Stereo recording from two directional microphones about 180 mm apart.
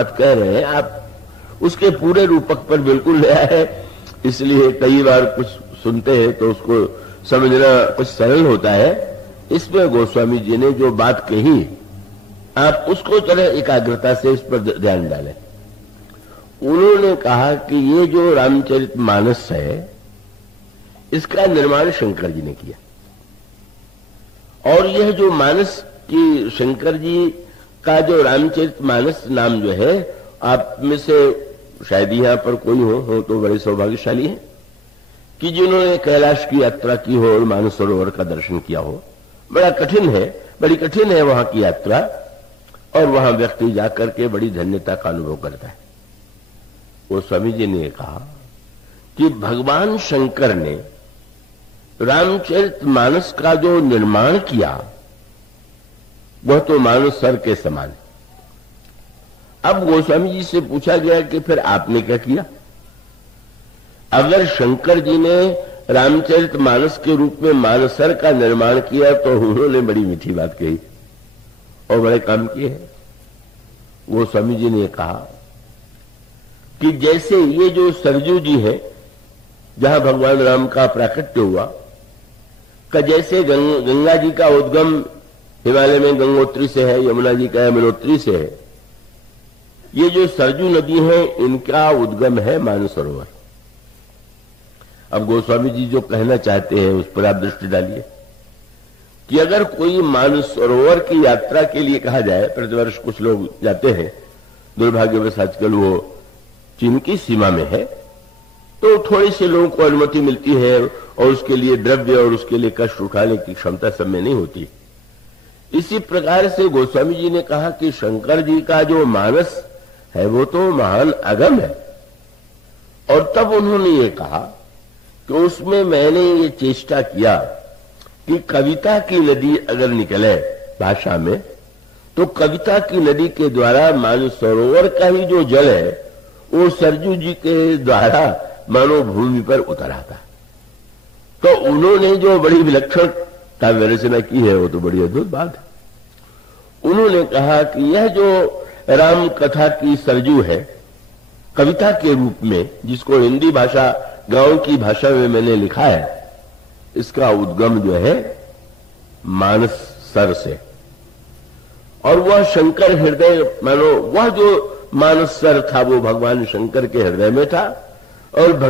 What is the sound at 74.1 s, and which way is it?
A man's voice, 30° left (ahead or behind).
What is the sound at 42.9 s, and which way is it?
A man's voice, 30° left (ahead or behind).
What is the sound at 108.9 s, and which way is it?
A man's voice, 25° left (ahead or behind).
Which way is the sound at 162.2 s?
25° left (ahead or behind).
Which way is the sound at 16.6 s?
25° left (ahead or behind).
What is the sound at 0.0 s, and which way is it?
A man's voice, 25° left (ahead or behind).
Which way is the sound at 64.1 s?
25° left (ahead or behind).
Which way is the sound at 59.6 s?
25° left (ahead or behind).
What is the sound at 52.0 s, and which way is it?
A man's voice, 25° left (ahead or behind).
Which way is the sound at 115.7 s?
25° left (ahead or behind).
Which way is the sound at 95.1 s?
25° left (ahead or behind).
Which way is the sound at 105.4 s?
25° left (ahead or behind).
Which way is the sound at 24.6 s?
30° left (ahead or behind).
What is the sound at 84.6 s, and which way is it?
A man's voice, 25° left (ahead or behind).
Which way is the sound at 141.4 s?
25° left (ahead or behind).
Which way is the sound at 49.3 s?
25° left (ahead or behind).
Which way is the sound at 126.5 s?
25° left (ahead or behind).